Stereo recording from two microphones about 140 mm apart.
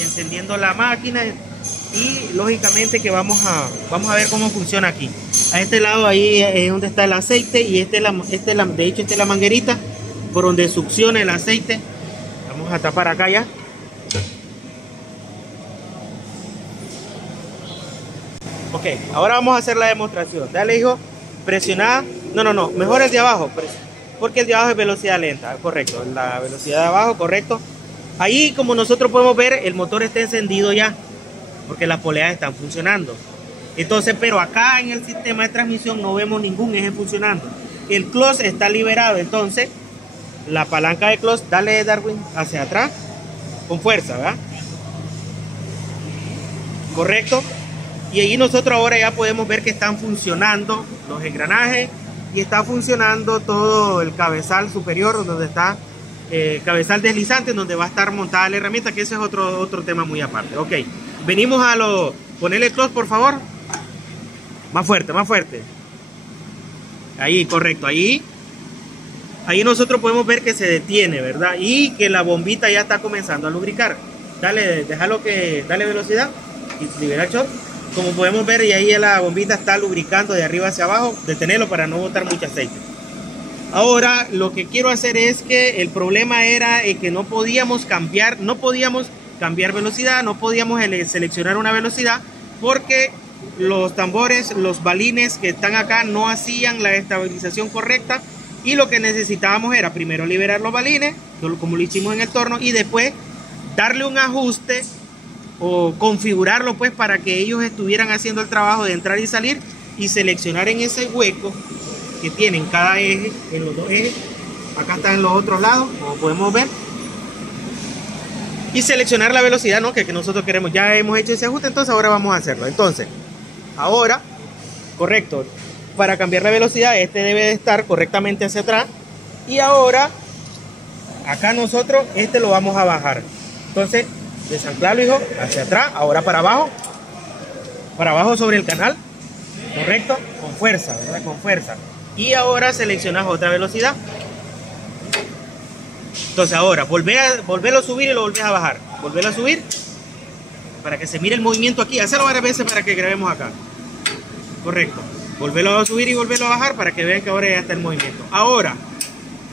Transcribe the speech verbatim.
encendiendo la máquina y lógicamente que vamos a vamos a ver cómo funciona aquí. A este lado ahí es donde está el aceite y este es la, este es la, de hecho esta es la manguerita por donde succiona el aceite. Vamos a tapar acá ya. Ok, ahora vamos a hacer la demostración. Dale, hijo, presionar. No, no, no, mejor el de abajo, porque el de abajo es velocidad lenta, correcto. La velocidad de abajo, correcto. Ahí, como nosotros podemos ver, el motor está encendido ya, porque las poleas están funcionando. Entonces, pero acá en el sistema de transmisión no vemos ningún eje funcionando. El clutch está liberado, entonces la palanca de clutch, dale, Darwin, hacia atrás, con fuerza, ¿verdad? Correcto. Y ahí nosotros ahora ya podemos ver que están funcionando los engranajes y está funcionando todo el cabezal superior, donde está eh, cabezal deslizante, donde va a estar montada la herramienta, que ese es otro, otro tema muy aparte. Ok, venimos a lo... Ponele el clutch, por favor. Más fuerte, más fuerte. Ahí, correcto, ahí. Ahí nosotros podemos ver que se detiene, ¿verdad? Y que la bombita ya está comenzando a lubricar. Dale, déjalo que... Dale velocidad y libera el shock. Como podemos ver, y ahí la bombita está lubricando de arriba hacia abajo. Detenerlo para no botar mucho aceite. Ahora lo que quiero hacer es que el problema era que no podíamos cambiar, no podíamos cambiar velocidad, no podíamos seleccionar una velocidad porque los tambores, los balines que están acá no hacían la estabilización correcta, y lo que necesitábamos era primero liberar los balines, como lo hicimos en el torno, y después darle un ajuste o configurarlo pues para que ellos estuvieran haciendo el trabajo de entrar y salir y seleccionar en ese hueco que tienen cada eje, en los dos ejes. Acá están en los otros lados, como podemos ver, y seleccionar la velocidad, ¿no? que, que nosotros queremos. Ya hemos hecho ese ajuste, entonces ahora vamos a hacerlo. Entonces ahora, correcto, para cambiar la velocidad este debe de estar correctamente hacia atrás, y ahora acá nosotros este lo vamos a bajar. Entonces desanclarlo, hijo, hacia atrás, ahora para abajo, para abajo sobre el canal, correcto, con fuerza, ¿verdad? Con fuerza. Y ahora seleccionas otra velocidad. Entonces ahora volver a, volverlo a subir y lo volvés a bajar, volverlo a subir para que se mire el movimiento aquí, hacerlo varias veces para que grabemos acá, correcto, volverlo a subir y volverlo a bajar para que vean que ahora ya está el movimiento. Ahora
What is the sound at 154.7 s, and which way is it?
Speech, 5° left (ahead or behind).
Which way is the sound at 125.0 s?
10° left (ahead or behind).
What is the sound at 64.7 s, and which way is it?
A man's voice, 15° left (ahead or behind).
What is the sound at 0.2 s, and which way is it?
Speech, 5° right (ahead or behind).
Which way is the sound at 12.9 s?
15° left (ahead or behind).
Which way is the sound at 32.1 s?
5° right (ahead or behind).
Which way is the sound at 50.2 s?
15° left (ahead or behind).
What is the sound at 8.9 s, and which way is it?
A man's voice, 5° left (ahead or behind).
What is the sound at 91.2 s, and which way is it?
A man's voice, 10° left (ahead or behind).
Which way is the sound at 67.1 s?
10° left (ahead or behind).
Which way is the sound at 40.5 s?
Centre (ahead or behind).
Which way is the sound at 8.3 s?
40° right (ahead or behind).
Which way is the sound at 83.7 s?
5° left (ahead or behind).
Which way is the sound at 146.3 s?
Centre (ahead or behind).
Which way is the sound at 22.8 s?
Centre (ahead or behind).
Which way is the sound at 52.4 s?
20° left (ahead or behind).